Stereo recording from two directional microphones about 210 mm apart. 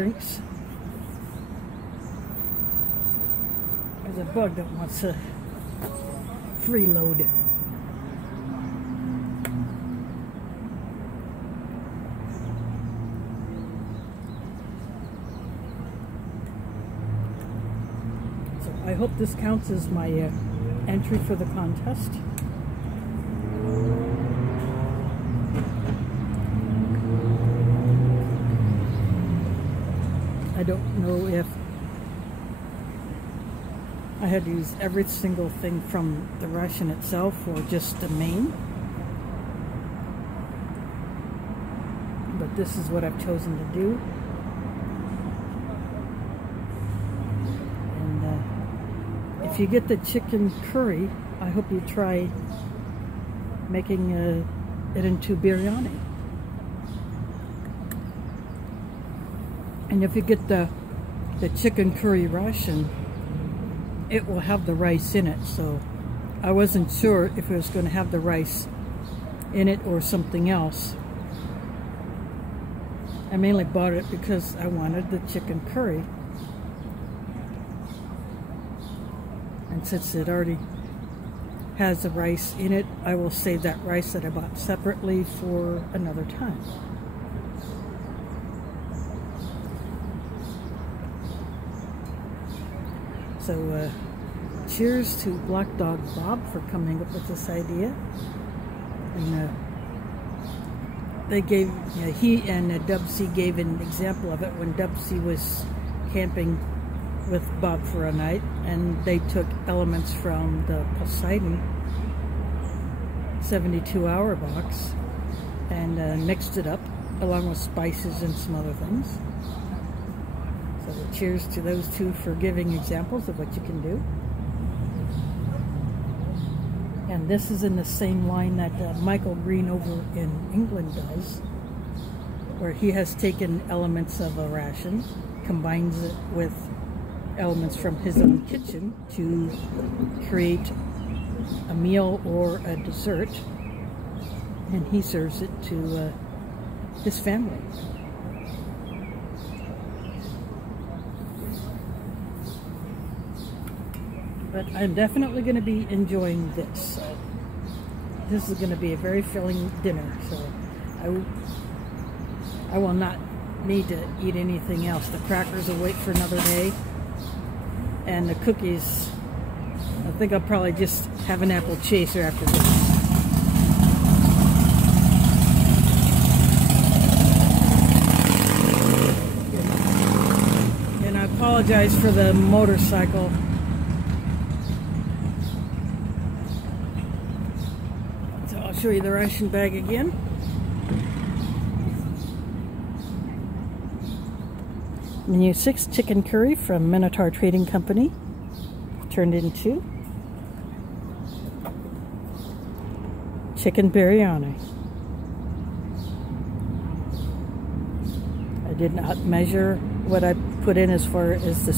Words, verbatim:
There's a bug that wants to freeload. So I hope this counts as my uh, entry for the contest. I don't know if I had to use every single thing from the ration itself or just the main. But this is what I've chosen to do. And uh, if you get the chicken curry, I hope you try making uh, it into biryani. And if you get the, the chicken curry ration, it will have the rice in it. So I wasn't sure if it was going to have the rice in it or something else. I mainly bought it because I wanted the chicken curry. And since it already has the rice in it, I will save that rice that I bought separately for another time. So, uh, cheers to Black Dog Bob for coming up with this idea. And uh, they gave, you know, he and uh, Dubsy gave an example of it when Dubsy was camping with Bob for a night, and they took elements from the Poseidon seventy-two hour box and uh, mixed it up along with spices and some other things. So cheers to those two for giving examples of what you can do. And this is in the same line that uh, Michael Green over in England does, where he has taken elements of a ration, combines it with elements from his own kitchen to create a meal or a dessert, and he serves it to uh, his family. But I'm definitely going to be enjoying this. So this is going to be a very filling dinner. So I, I will not need to eat anything else. The crackers will wait for another day. And the cookies, I think I'll probably just have an apple chaser after this. And I apologize for the motorcycle. Show you the ration bag again. Menu six chicken curry from Minotaur Trading Company, turned into chicken biryani. I did not measure what I put in as far as the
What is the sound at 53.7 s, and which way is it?
Speech, 40° left (ahead or behind).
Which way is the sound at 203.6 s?
25° left (ahead or behind).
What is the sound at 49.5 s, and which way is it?
Speech, 45° left (ahead or behind).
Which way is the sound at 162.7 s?
40° left (ahead or behind).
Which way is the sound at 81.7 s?
50° left (ahead or behind).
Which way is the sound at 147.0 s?
45° left (ahead or behind).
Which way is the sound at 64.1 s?
45° left (ahead or behind).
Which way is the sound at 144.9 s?
45° left (ahead or behind).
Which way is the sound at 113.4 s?
45° left (ahead or behind).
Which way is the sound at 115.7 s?
45° left (ahead or behind).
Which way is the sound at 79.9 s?
50° left (ahead or behind).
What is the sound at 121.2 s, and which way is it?
Speech, 45° left (ahead or behind).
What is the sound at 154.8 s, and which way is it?
Speech, 40° left (ahead or behind).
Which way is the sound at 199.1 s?
30° left (ahead or behind).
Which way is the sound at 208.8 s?
25° left (ahead or behind).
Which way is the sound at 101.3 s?
50° left (ahead or behind).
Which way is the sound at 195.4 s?
25° left (ahead or behind).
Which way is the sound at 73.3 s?
45° left (ahead or behind).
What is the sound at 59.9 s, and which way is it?
Speech, 40° left (ahead or behind).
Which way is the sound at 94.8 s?
45° left (ahead or behind).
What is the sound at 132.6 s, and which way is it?
Speech, 45° left (ahead or behind).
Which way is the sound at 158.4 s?
40° left (ahead or behind).